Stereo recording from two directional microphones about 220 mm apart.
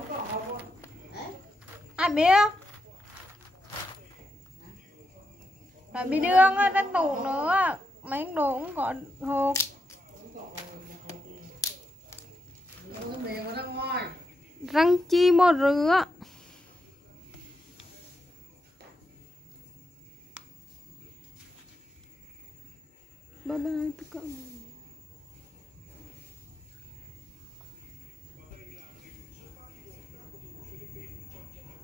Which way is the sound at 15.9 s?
Centre (ahead or behind).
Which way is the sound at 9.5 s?
10° left (ahead or behind).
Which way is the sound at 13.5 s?
50° right (ahead or behind).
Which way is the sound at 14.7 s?
Centre (ahead or behind).